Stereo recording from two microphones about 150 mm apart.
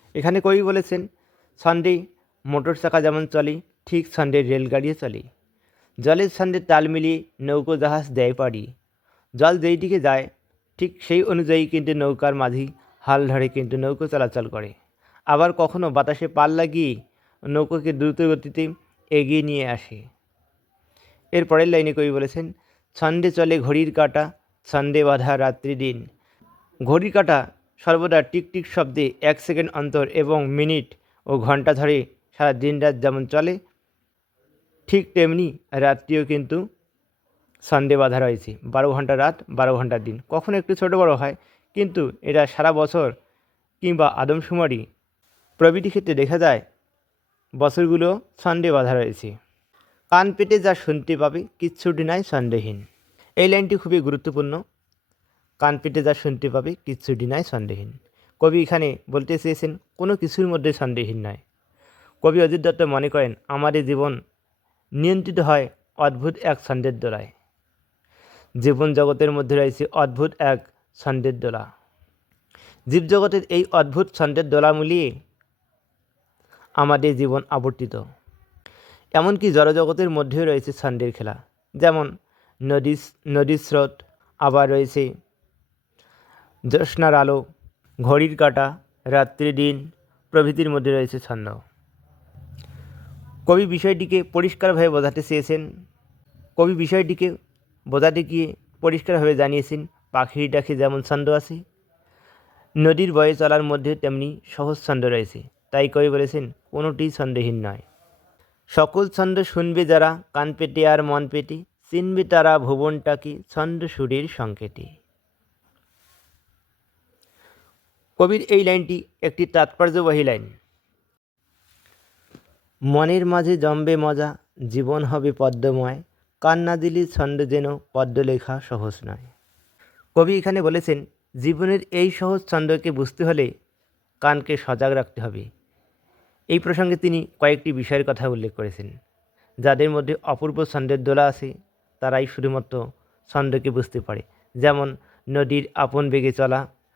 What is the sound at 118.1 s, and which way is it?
A man's voice, 30° left (ahead or behind).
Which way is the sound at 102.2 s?
15° left (ahead or behind).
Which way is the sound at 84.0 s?
25° left (ahead or behind).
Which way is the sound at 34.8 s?
10° left (ahead or behind).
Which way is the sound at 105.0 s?
10° left (ahead or behind).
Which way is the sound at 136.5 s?
15° left (ahead or behind).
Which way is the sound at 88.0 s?
15° left (ahead or behind).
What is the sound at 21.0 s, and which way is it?
A man's voice, 10° left (ahead or behind).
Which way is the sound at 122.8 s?
5° left (ahead or behind).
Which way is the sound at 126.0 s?
5° left (ahead or behind).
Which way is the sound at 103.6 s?
15° left (ahead or behind).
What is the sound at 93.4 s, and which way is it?
Speech, 20° left (ahead or behind).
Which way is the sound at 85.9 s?
20° left (ahead or behind).